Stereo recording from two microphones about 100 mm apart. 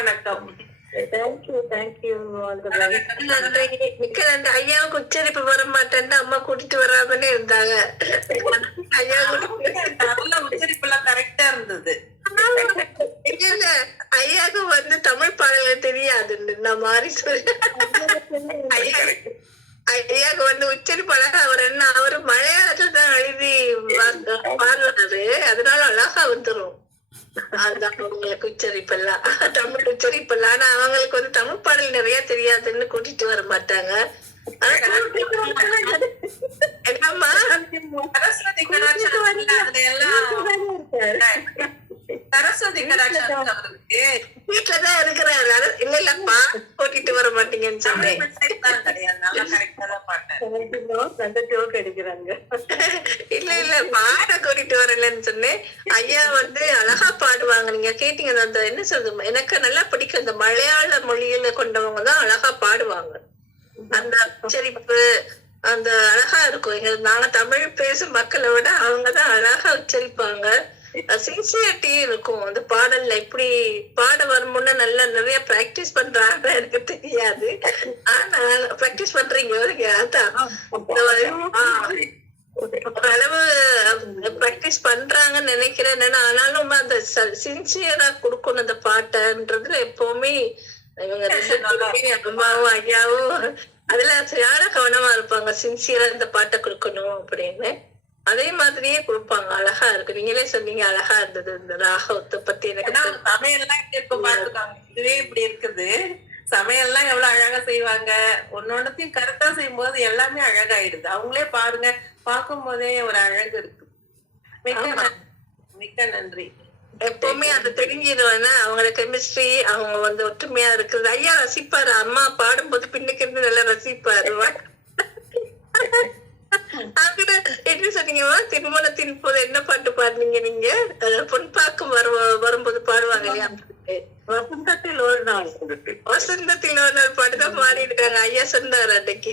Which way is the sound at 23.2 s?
25° left (ahead or behind).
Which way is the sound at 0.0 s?
25° left (ahead or behind).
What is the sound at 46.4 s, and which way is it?
Speech, 25° left (ahead or behind).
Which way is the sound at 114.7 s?
30° left (ahead or behind).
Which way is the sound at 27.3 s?
25° left (ahead or behind).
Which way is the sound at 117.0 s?
30° left (ahead or behind).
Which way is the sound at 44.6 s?
25° left (ahead or behind).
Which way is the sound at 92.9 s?
25° left (ahead or behind).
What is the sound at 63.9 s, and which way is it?
Speech, 20° left (ahead or behind).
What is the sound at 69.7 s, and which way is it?
A woman's voice, 20° left (ahead or behind).